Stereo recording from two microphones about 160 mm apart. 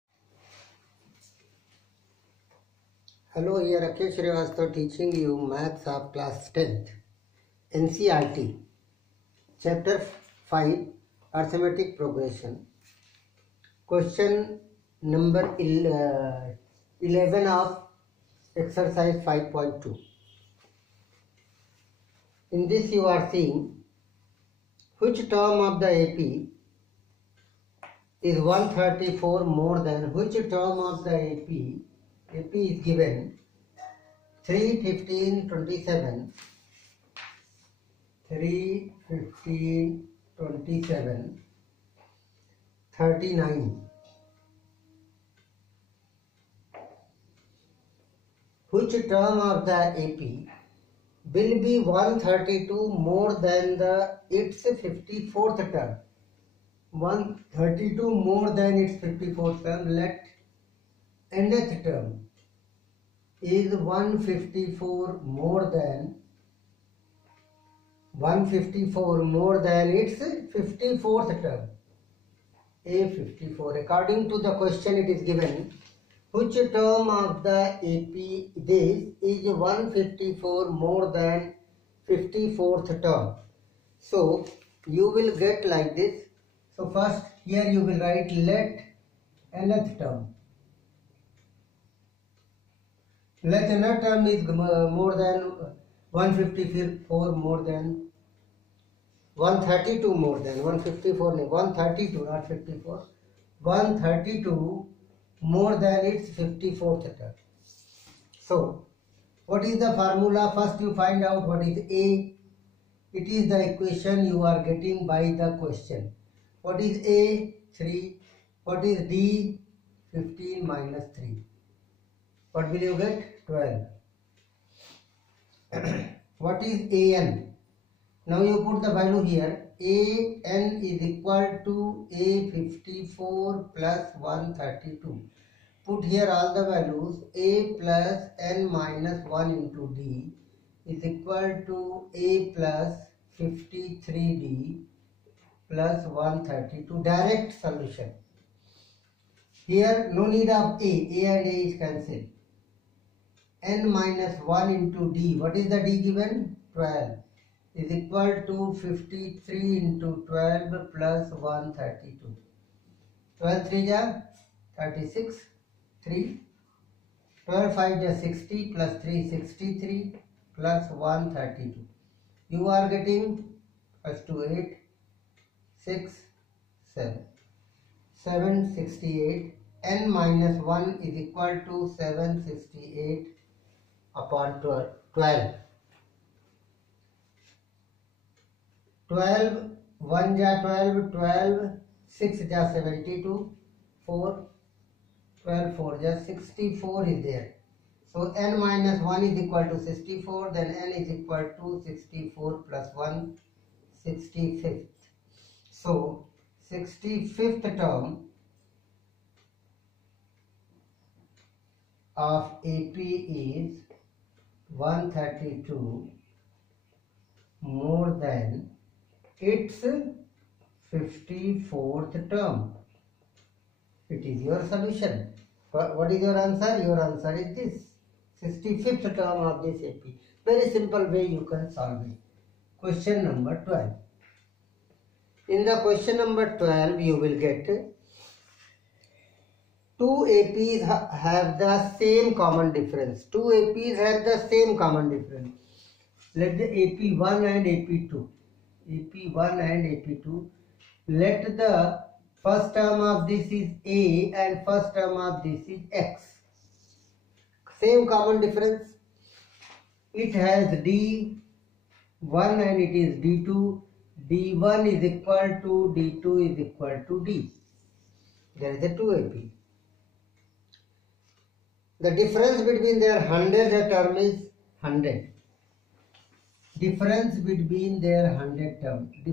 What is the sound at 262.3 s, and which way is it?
A man's voice, centre (ahead or behind).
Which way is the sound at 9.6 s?
15° right (ahead or behind).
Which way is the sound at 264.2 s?
Centre (ahead or behind).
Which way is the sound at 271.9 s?
25° right (ahead or behind).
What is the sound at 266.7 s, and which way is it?
A man's voice, centre (ahead or behind).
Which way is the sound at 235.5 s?
10° right (ahead or behind).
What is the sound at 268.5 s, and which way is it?
Speech, 15° right (ahead or behind).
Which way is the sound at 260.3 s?
Centre (ahead or behind).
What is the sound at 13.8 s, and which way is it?
Speech, 10° right (ahead or behind).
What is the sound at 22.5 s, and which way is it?
Speech, 10° right (ahead or behind).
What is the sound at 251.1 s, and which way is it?
Speech, centre (ahead or behind).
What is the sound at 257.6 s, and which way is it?
A man's voice, 15° right (ahead or behind).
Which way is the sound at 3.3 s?
20° right (ahead or behind).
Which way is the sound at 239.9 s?
15° right (ahead or behind).